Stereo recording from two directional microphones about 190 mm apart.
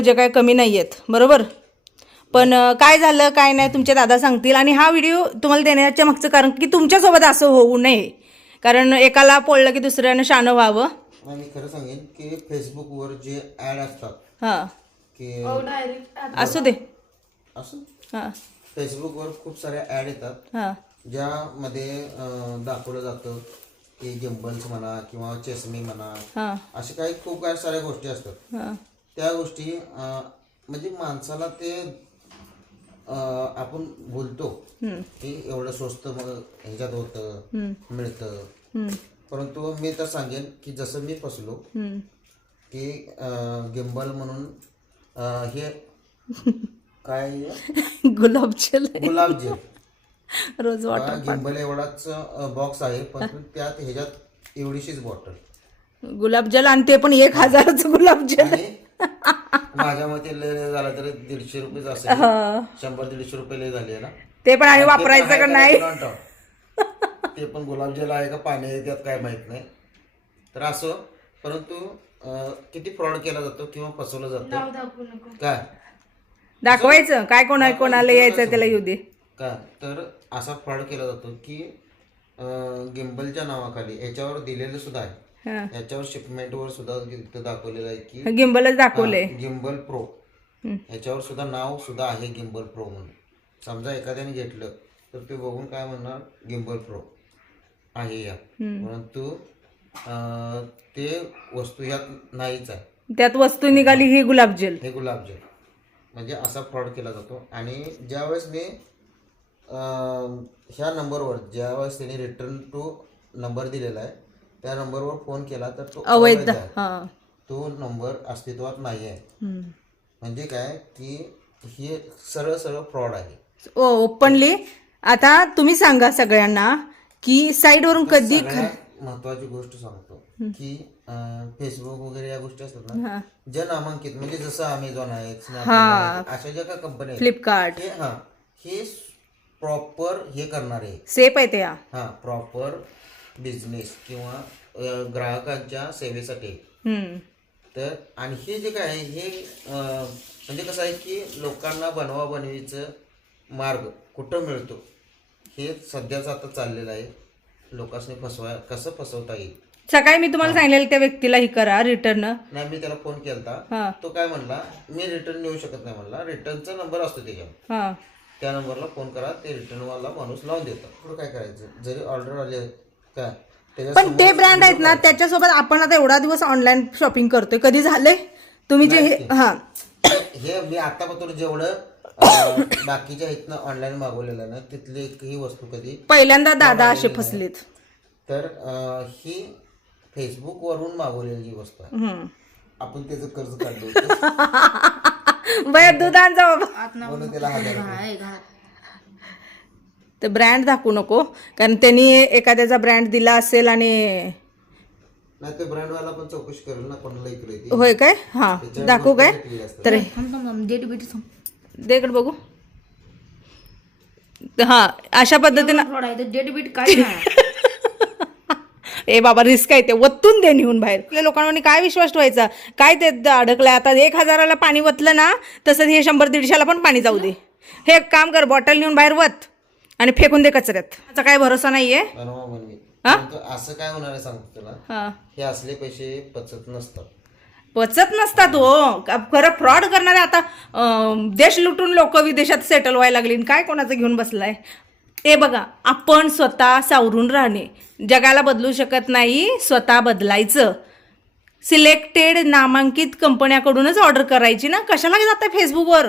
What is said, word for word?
जे काय कमी नाही आहेत, बरोबर. पण काय झालं काय नाही तुमचे दादा सांगतील. आणि हा व्हिडिओ तुम्हाला देण्याच्या मागचं कारण की तुमच्यासोबत असं होऊ नये, कारण एकाला पोळलं की दुसऱ्यानं शानं व्हावं. मी खरं सांगेन की फेसबुकवर जे ॲड असतात हां की असू दे असं हां फेसबुकवर खूप साऱ्या ॲड येतात हां ज्यामध्ये दाखवलं जातं की जंबल्स म्हणा किंवा चेसमी म्हणा असे काही खूप काही साऱ्या गोष्टी असतात. त्या गोष्टी म्हणजे माणसाला ते आपण बोलतो की एवढं स्वस्त मग ह्याच्यात होतं मिळतं, परंतु मी तर सांगेन की जसं मी फसलो की गिंबल म्हणून हे काय गुलाबजल गुलाबजल रोज वॉटर गिंबल एवढाच बॉक्स आहे, पण त्यात ह्याच्यात एवढीशीच बॉटल गुलाबजल आणि ते पण एक हजाराचं गुलाबजल. माझ्या मते लय झाला तर दीडशे रुपयेच असेल, शंभर दीडशे रुपये लय झाले ना ते पण. आणि वापरायचं का नाही ते पण गुलाबजल आहे का पाणी आहे त्यात काय माहित नाही. तर असं परंतु किती फ्रॉड केला जातो किंवा फसवलं जातं काय दाखवायचं काय कोणा कोणाला यायचं त्याला येऊ दे का. तर असा फ्रॉड केला जातो की गिंबलच्या नावाखाली याच्यावर दिलेलं सुद्धा आहे, याच्यावर शिपमेंट वर सुद्धा दाखवलेलं आहे की गिंबलच दाखवलंय गिंबल प्रो, याच्यावर सुद्धा नाव सुद्धा आहे गिंबल प्रो म्हणून. समजा एखाद्याने घेतलं तर ते बघून काय म्हणणार गिंबल प्रो आहे या, परंतु ते वस्तू यात नाहीच आहे, त्यात वस्तू निघाली ही गुलाबजल हे गुलाबजल. म्हणजे असा फ्रॉड केला जातो. आणि ज्यावेळेस मी ह्या नंबरवर ज्यावेळेस त्यांनी रिटर्न टू नंबर दिलेला आहे त्या नंबरवर फोन केला तर तो अवैध आहे, तो नंबर अस्तित्वात नाही आहे. म्हणजे काय की हे सरळ सरळ फ्रॉड आहे ओपनली. आता तुम्ही सांगा सगळ्यांना की साईडवरून कधी महत्वाची गोष्ट सांगतो की फेसबुक वगैरे या गोष्टी असतात ना ज्या नामांकित म्हणजे जसं अमेझॉन आहे अशा ज्या काय कंपन्या फ्लिपकार्ट हा हे प्रॉपर हे करणारे सेफ आहे ते हा प्रॉपर बिझनेस किंवा ग्राहकांच्या सेवेसाठी. तर आणि हे जे काय आहे हे म्हणजे कसं आहे की लोकांना बनवा बनवीचं मार्ग कुठं मिळतो हे सध्याच आता चाललेलं आहे. लोकांनी फसवा कसं फसवता येईल. सकाळी मी तुम्हाला सांगितलेलं त्या व्यक्तीला ही करा रिटर्न नाही, मी त्याला फोन केलता तो काय म्हणला मी रिटर्न नेऊ शकत नाही म्हणला, रिटर्नचा नंबर असतो त्याच्यावर त्या नंबरला फोन करा ते रिटर्न वाला माणूस लावून देतो. पुढे काय करायचं जरी ऑर्डर आले काय पण ते ब्रँड आहेत ना त्याच्यासोबत आपण आता एवढा दिवस ऑनलाईन शॉपिंग करतोय कधी झालंय तुम्ही जे हा हे मी आतापर्यंत जेवढं बाकीच्या आहेत ना ऑनलाईन मागवलेलं ना तिथली ही वस्तू कधी पहिल्यांदा दादा असे फसलेत. तर ही फेसबुक वरून मागवलेली जी वस्तू आहे आपण त्याचं कर्ज काढलो बया दुधांचा म्हणून त्याला हजार. तर ब्रँड दाखवू नको कारण त्यांनी एखाद्याचा ब्रँड दिला असेल आणि नाही ते ब्रँडवाला पण चौकशी करेल ना कोणाला इकडे होय काय हा दाखवू काय तर देकडे बघू हा अशा पद्धतीनं डेट बीट काय ए बाबा रिस्क आहे ते वतून दे निघून बाहेर. लोकांनी काय विश्वास ठेवायचा काय ते अडकलंय. आता एक हजाराला पाणी वतलं ना तसं हे शंभर दीडशेला पण पाणी जाऊ दे. हे एक काम कर बॉटल नेऊन बाहेर वत आणि फेकून दे कचऱ्यात. त्याचा काय भरोसा नाहीये. असं काय होणार आहे सांगतो तुला हे असले पैसे पचत नसतात पचत नसतात हो खरं फ्रॉड करणारे. आता देश लुटून लोक विदेशात सेटल व्हायला लागली काय कोणाचं घेऊन बसलाय. ते बघा आपण स्वतः सावरून राहणे जगाला बदलू शकत नाही स्वतः बदलायचं. सिलेक्टेड नामांकित कंपन्याकडूनच ऑर्डर करायची ना कशाला जाता फेसबुकवर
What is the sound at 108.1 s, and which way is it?
Speech, centre (ahead or behind).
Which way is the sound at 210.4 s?
55° right (ahead or behind).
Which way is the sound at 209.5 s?
15° left (ahead or behind).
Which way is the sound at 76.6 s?
5° right (ahead or behind).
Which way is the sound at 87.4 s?
10° right (ahead or behind).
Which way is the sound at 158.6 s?
10° right (ahead or behind).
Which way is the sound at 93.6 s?
10° right (ahead or behind).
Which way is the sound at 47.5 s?
20° left (ahead or behind).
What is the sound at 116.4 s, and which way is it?
Speech, 20° left (ahead or behind).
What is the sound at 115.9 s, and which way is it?
A man's voice, 20° left (ahead or behind).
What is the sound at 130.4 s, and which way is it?
Speech, 20° left (ahead or behind).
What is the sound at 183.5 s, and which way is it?
Speech, centre (ahead or behind).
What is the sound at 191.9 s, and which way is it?
A woman's voice, 20° left (ahead or behind).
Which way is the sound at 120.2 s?
Centre (ahead or behind).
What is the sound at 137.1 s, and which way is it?
A woman's voice, 15° left (ahead or behind).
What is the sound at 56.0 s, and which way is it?
Speech, 20° left (ahead or behind).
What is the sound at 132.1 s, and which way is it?
Speech, centre (ahead or behind).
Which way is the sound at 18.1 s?
Centre (ahead or behind).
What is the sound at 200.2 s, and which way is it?
Speech, 20° left (ahead or behind).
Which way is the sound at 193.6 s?
15° left (ahead or behind).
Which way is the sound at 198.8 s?
15° left (ahead or behind).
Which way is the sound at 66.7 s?
10° right (ahead or behind).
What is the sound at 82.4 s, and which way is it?
Speech, 10° right (ahead or behind).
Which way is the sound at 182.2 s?
15° left (ahead or behind).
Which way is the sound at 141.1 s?
15° left (ahead or behind).